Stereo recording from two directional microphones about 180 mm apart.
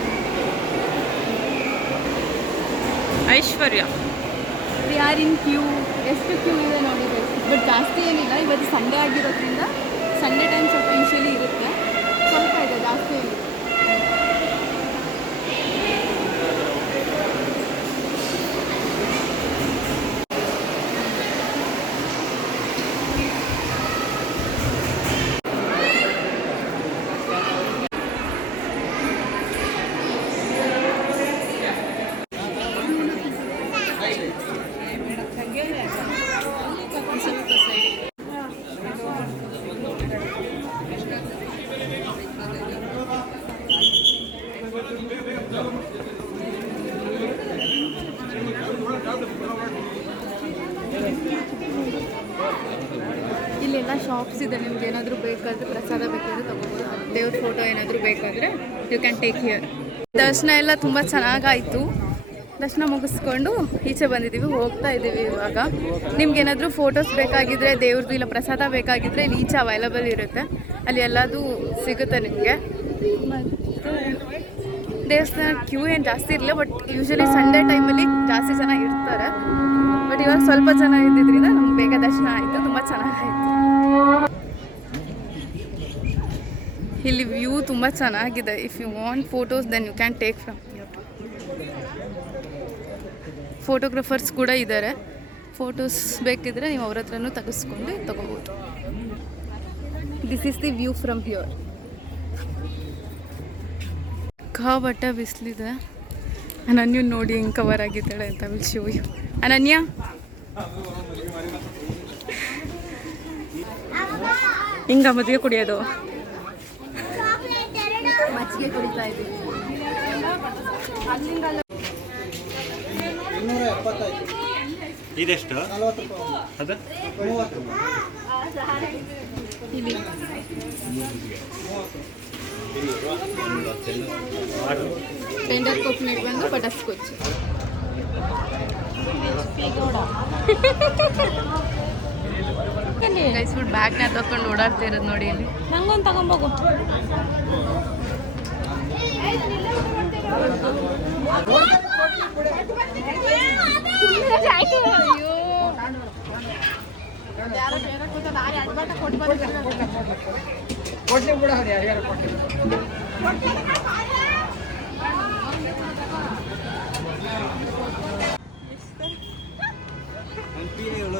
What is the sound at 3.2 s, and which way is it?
Speech, 15° left (ahead or behind).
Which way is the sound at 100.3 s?
10° right (ahead or behind).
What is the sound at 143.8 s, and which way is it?
Speech, centre (ahead or behind).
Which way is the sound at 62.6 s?
10° left (ahead or behind).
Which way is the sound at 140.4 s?
5° left (ahead or behind).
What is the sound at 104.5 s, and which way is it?
A woman's voice, centre (ahead or behind).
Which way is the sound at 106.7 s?
10° left (ahead or behind).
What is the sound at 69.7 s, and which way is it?
Speech, 5° left (ahead or behind).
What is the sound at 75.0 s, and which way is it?
Speech, 10° left (ahead or behind).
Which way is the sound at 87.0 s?
5° left (ahead or behind).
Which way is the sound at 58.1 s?
65° left (ahead or behind).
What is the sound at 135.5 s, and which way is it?
Speech, 25° left (ahead or behind).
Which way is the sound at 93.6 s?
10° left (ahead or behind).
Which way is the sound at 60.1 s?
10° left (ahead or behind).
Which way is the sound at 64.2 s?
15° left (ahead or behind).